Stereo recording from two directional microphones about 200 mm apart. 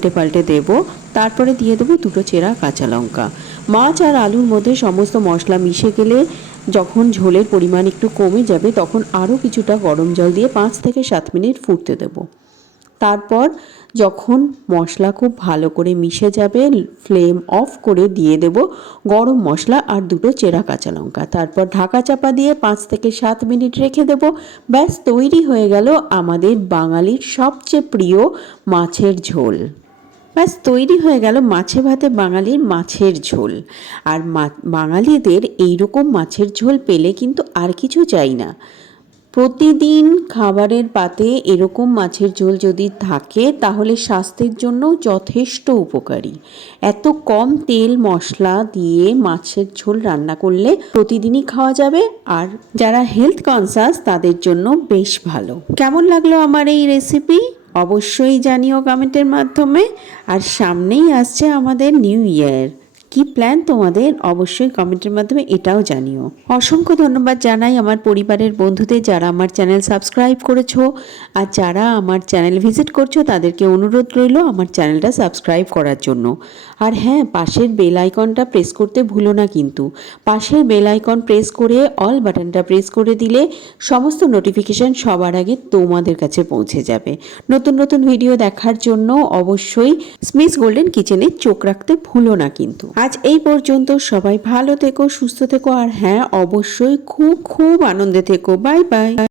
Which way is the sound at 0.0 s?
40° right (ahead or behind).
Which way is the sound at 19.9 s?
30° right (ahead or behind).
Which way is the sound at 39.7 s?
25° right (ahead or behind).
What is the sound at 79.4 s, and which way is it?
A woman's voice, 35° right (ahead or behind).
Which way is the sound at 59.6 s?
40° right (ahead or behind).